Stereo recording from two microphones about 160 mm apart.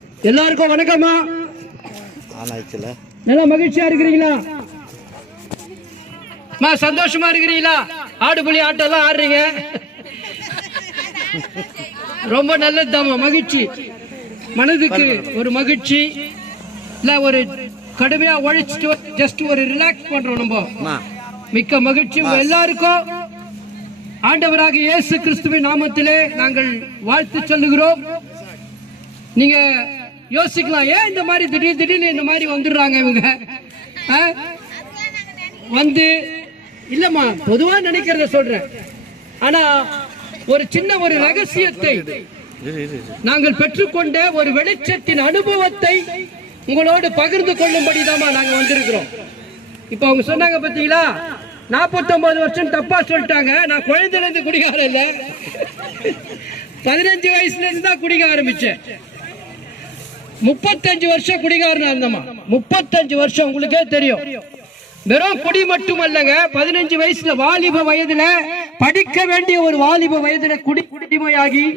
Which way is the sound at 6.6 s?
5° left (ahead or behind).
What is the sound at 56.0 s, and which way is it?
A man's voice, 75° left (ahead or behind).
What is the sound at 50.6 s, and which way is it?
A man's voice, 5° right (ahead or behind).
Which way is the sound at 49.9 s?
20° right (ahead or behind).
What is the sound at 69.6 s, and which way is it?
A man's voice, 40° left (ahead or behind).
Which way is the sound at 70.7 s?
50° left (ahead or behind).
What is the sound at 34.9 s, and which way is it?
Vehicle, 90° left.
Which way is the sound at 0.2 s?
40° right (ahead or behind).